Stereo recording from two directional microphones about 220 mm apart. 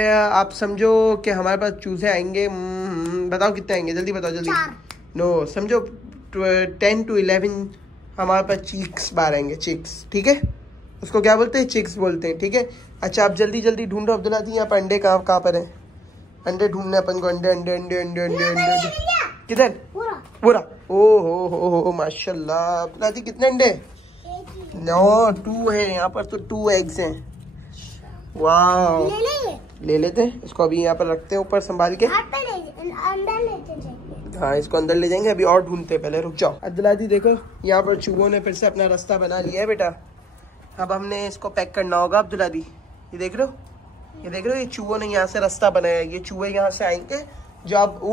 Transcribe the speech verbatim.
आप समझो कि हमारे पास चूजे आएंगे, बताओ कितने आएंगे, जल्दी बताओ जल्दी। नो समझो टेन टू इलेवन हमारे पास चिक्स बाहर आएंगे, चिक्स, ठीक है, उसको क्या बोलते हैं, चिक्स बोलते हैं, ठीक है। अच्छा आप जल्दी जल्दी ढूंढो अब्दुल्ला दी, यहाँ पर अंडे कहाँ कहाँ पर है, अंडे ढूंढने अपन को, अंडे अंडे अंडे अंडे अंडे अंडे किधर, पूरा, ओ हो हो हो माशाल्लाह। अब्दुल्ला दी कितने अंडे, नो टू है यहाँ पर, तो टू एग्स हैं, वाह ले लेते हैं इसको, अभी यहाँ पर रखते हैं ऊपर संभाल के, हाँ इसको अंदर ले जाएंगे, अभी और ढूंढते हैं, पहले रुक जाओ। अब्दुल्ला दी देखो यहाँ पर चूहों ने फिर से अपना रास्ता बना लिया है बेटा, अब हमने इसको पैक करना होगा। अब्दुल्ला दी ये देख रहे हो, ये देख रहे हो, ये चूहों ने यहाँ से रास्ता बनाया है, ये चूहे यहाँ से आएंगे, जो अब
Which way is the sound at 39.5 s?
10° left (ahead or behind).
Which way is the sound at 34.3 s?
15° left (ahead or behind).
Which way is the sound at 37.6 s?
20° left (ahead or behind).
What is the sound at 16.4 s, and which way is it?
Speech, 15° left (ahead or behind).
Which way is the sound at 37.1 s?
40° left (ahead or behind).